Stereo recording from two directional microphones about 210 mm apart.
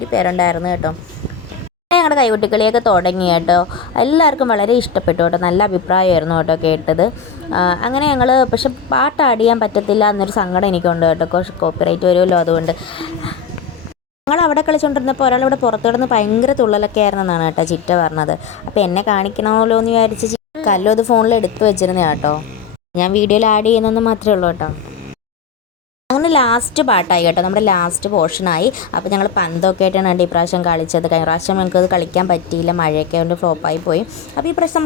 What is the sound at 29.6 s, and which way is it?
A woman's voice, 30° left (ahead or behind).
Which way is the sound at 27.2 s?
40° left (ahead or behind).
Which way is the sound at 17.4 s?
35° left (ahead or behind).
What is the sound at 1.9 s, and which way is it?
A woman's voice, 25° left (ahead or behind).